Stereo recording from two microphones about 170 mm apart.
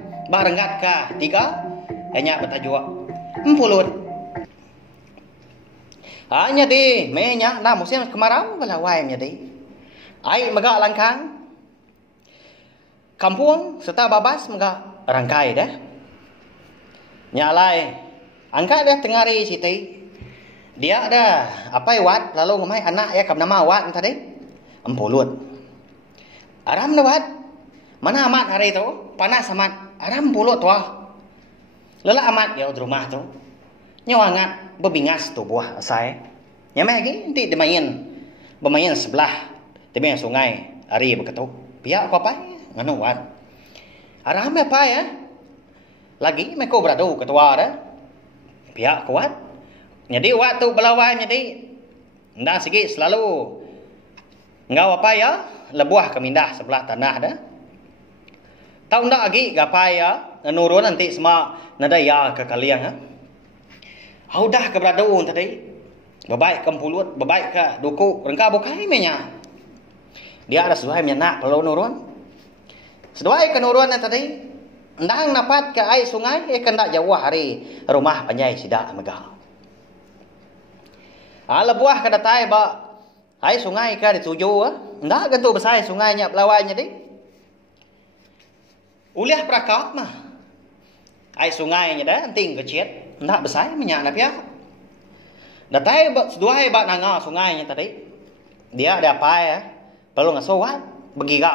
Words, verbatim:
Barengat ka tiga hanya betajua empulut. Hanya di menya na musim kemarau belawai menjadi. Ai maga langkang kampung serta babas maga rangkai dah. Nyalai angkat dah tengari siti. Dia ada apa wat lalu ngamai anak ya kam nama wat tadi empulut. Aram dah wat. Mana amat hari tu panas amat. Aram pulut tuah. Lelah amat ya di rumah tu. Nyawangat bebingas tu buah saya. Nyamai lagi nanti bermain bermain sebelah tepi sungai hari berketuk. Pihak apa apa? Nganu wat. Aram apa ya? Lagi mereka beradu ketua dah. Pihak kuat. Jadi waktu belawai jadi ndak sikit selalu ngau apa ya? Lebuah kemindah sebelah tanah dah. Tahu ndak lagi gapai ya? Nurun nanti semua nadaya ke kalian ha. Au dah ke beradu tadi. Bebaik ke empulut, bebaik ke duku, rengka bukai menya. Dia ada sesuai menyak perlu nurun. Sesuai ke nurun tadi. Ndang napat ke air sungai, eh kendak jauh hari rumah panjai sidak megah. Ah lebuah ke datai ba air sungai ke dituju ah. Ndak gantu besar sungainya belawainya di. Uliah prakap mah. Air sungainya dah ting kecil, ndak besar menyak na pia. Datai ba seduai ba nanga sungainya tadi. Dia ada apa ya? Perlu ngasuat begiga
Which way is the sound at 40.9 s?
30° left (ahead or behind).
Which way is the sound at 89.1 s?
40° left (ahead or behind).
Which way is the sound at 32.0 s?
30° left (ahead or behind).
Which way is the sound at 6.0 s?
30° left (ahead or behind).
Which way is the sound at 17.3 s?
30° left (ahead or behind).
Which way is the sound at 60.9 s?
30° left (ahead or behind).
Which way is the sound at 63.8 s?
45° left (ahead or behind).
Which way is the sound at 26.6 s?
30° left (ahead or behind).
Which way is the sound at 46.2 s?
30° left (ahead or behind).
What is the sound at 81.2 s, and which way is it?
Speech, 35° left (ahead or behind).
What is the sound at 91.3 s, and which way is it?
Speech, 40° left (ahead or behind).